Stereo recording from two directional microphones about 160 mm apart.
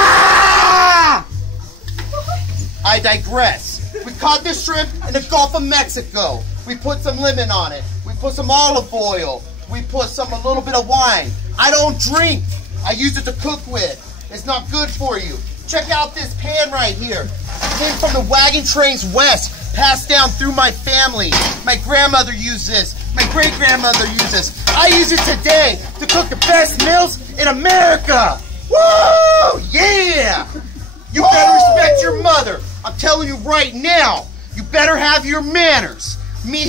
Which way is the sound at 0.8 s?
25° right (ahead or behind).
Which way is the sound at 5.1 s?
20° right (ahead or behind).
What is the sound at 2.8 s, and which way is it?
Speech, 15° right (ahead or behind).